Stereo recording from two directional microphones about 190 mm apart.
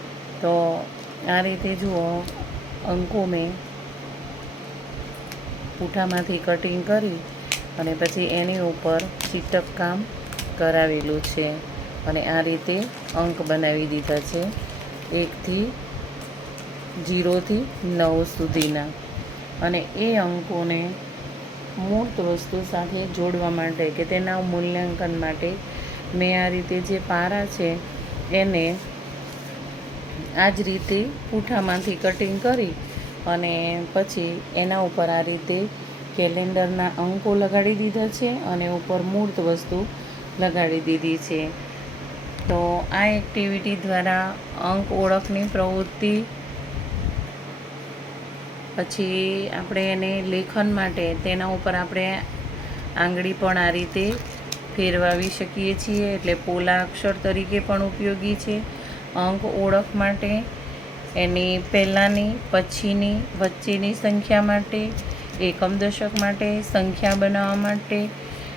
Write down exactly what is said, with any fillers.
તો આ રીતે જુઓ અંકો મેં પૂઠામાંથી કટિંગ કરી અને પછી એની ઉપર ચીટક કામ કરાવેલું છે અને આ રીતે અંક બનાવી દીધા છે એકથી જીરોથી નવ સુધીના. અને એ અંકોને મૂર્ત વસ્તુ સાથે જોડવા માટે કે તેના મૂલ્યાંકન માટે મેં આ રીતે જે પારા છે એને આ જ રીતે પૂઠામાંથી કટિંગ કરી અને પછી એના ઉપર આ રીતે કેલેન્ડરના અંકો લગાડી દીધા છે અને ઉપર મૂર્ત વસ્તુ લગાડી દીધી છે. તો આ એક્ટિવિટી દ્વારા અંક ઓળખની પ્રવૃત્તિ, પછી આપણે એને લેખન માટે તેના ઉપર આપણે આંગળી પણ આ રીતે ફેરવાવી શકીએ છીએ, એટલે પોલા અક્ષર તરીકે પણ ઉપયોગી છે. અંક ઓળખ માટે એની પહેલાંની, પછીની, વચ્ચેની સંખ્યા માટે, એકમ દશક માટે, સંખ્યા બનાવવા માટે,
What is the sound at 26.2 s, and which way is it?
A woman's voice, 15° right (ahead or behind).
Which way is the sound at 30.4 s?
15° right (ahead or behind).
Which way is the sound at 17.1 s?
15° right (ahead or behind).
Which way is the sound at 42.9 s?
Centre (ahead or behind).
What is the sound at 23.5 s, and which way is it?
A woman's voice, 15° right (ahead or behind).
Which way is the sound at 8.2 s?
15° right (ahead or behind).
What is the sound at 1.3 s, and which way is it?
Speech, 15° right (ahead or behind).